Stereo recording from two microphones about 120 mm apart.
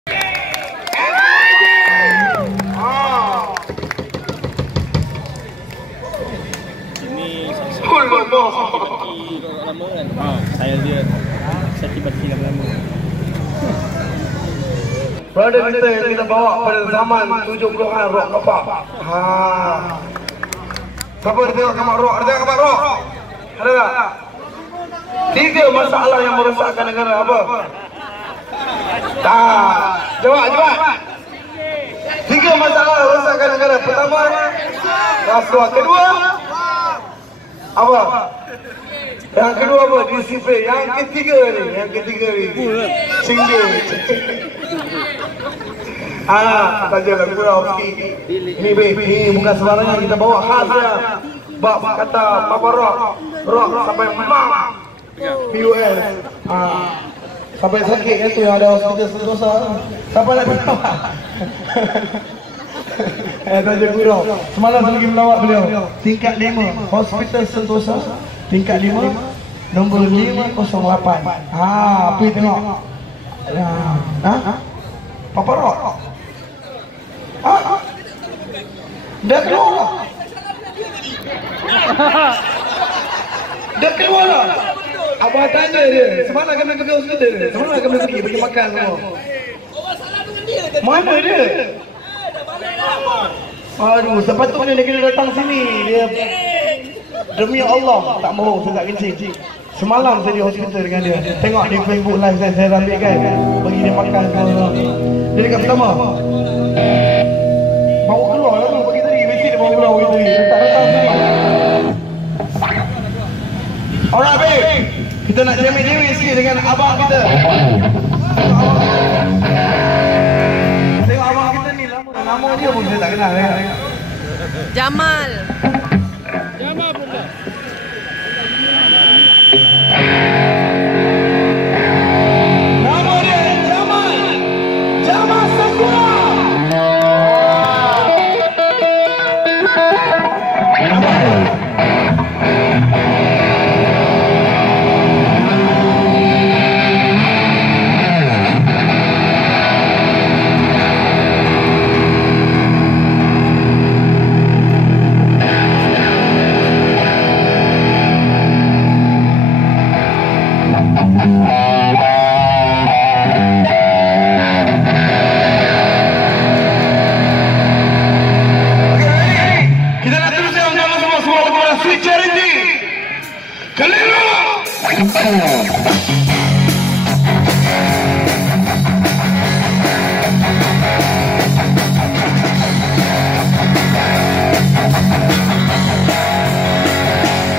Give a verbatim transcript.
Lama kan? Ha, saya dia sakit-sakit lama-lama. Produk kita yang kita bawa pada zaman tujuh puluhan rock kapak. Ha. Siapa dia tengok kapak rock? Ada tengok kapak rock? Ada tak? Tiga masalah yang merosakkan negara apa? Tak. Jawab, jawab. Tiga masalah yang merosakkan negara. Pertama, rasuah. Kedua, apa? Yang kedua apa? Disiplin. Yang ketiga ni, yang ketiga ni singgah. Ah, saja lagu Rocky. Ini baby, bukan sembarangan kita bawa khasnya. Bab kata Papa Rock, rock sampai mam. P U S. Ah, sampai sakit itu yang ada hospital Sentosa. Siapa nak bawa? Eh, saja guru. Semalam lagi melawat beliau. Tingkat lima, hospital Sentosa. Tingkat lima, nombor lima kosong lapan. Ha, pergi tengok. Ha? Papa Rock. Ha? Dah keluar. Dah keluar lah. Abah tanya dia, semalam kami pergi hospital dia. Semalam kami pergi, pergi makan semua. Mana dia? Aduh, sepatutnya dia kena datang sini. Dia demi Allah tak bohong, saya tak kencing. Semalam saya di hospital dengan dia. Tengok di Facebook live saya, saya ambil kan. Bagi dia makan semua. Dia dekat pertama. Bawa keluar lah tu pagi tadi. Mesti dia bawa keluar pagi tadi. Dia tak datang sini. Alright babe. Kita nak jamin-jamin sikit dengan abang kita. Tengok abang kita ni lama. Nama dia pun saya tak kenal. Jamal. Jamal pula. Nama dia Jamal. Jamal Sakura.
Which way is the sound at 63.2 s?
40° right (ahead or behind).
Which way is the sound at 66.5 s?
25° right (ahead or behind).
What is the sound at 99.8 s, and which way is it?
A man's voice, 90° right.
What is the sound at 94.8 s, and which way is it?
A man's voice, 90° right.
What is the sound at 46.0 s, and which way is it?
Speech, centre (ahead or behind).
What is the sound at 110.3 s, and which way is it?
Speech, 40° right (ahead or behind).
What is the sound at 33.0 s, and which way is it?
A man's voice, centre (ahead or behind).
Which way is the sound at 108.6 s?
90° right.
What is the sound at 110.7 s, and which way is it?
Music, 50° right (ahead or behind).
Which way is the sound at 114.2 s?
55° right (ahead or behind).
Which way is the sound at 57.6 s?
45° right (ahead or behind).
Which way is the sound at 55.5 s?
35° right (ahead or behind).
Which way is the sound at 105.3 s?
90° right.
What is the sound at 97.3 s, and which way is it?
Speech, 75° right (ahead or behind).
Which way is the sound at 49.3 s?
25° right (ahead or behind).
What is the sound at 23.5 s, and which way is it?
A man's voice, centre (ahead or behind).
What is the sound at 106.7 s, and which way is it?
Music, 70° right (ahead or behind).